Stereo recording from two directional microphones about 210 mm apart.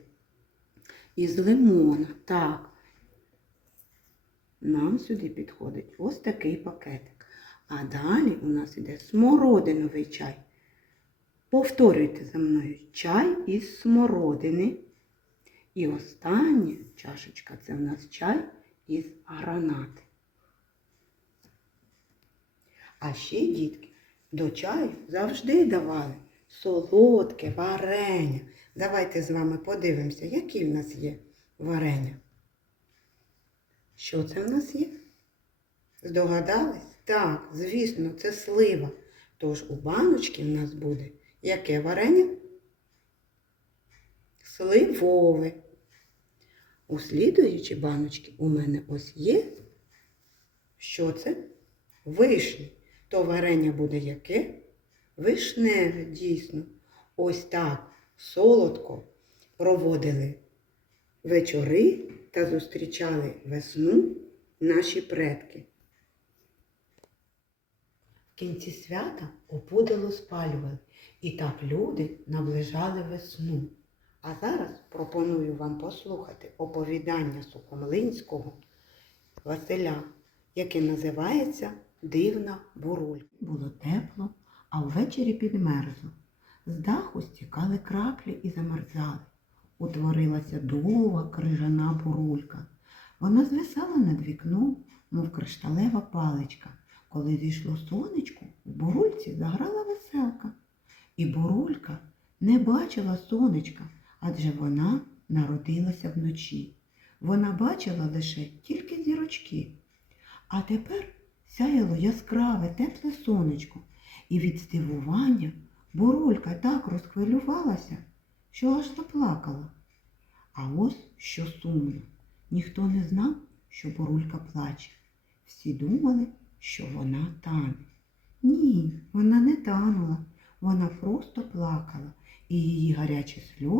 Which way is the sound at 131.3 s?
30° left (ahead or behind).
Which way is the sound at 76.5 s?
35° left (ahead or behind).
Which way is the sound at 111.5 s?
35° left (ahead or behind).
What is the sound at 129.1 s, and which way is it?
Speech, 35° left (ahead or behind).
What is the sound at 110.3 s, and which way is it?
A woman's voice, 35° left (ahead or behind).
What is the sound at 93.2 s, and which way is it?
Speech, 30° left (ahead or behind).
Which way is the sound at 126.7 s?
30° left (ahead or behind).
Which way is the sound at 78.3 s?
20° left (ahead or behind).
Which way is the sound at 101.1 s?
30° left (ahead or behind).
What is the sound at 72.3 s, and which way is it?
Speech, 15° left (ahead or behind).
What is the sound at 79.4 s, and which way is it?
Speech, 40° left (ahead or behind).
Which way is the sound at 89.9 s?
35° left (ahead or behind).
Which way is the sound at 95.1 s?
30° left (ahead or behind).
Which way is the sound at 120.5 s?
30° left (ahead or behind).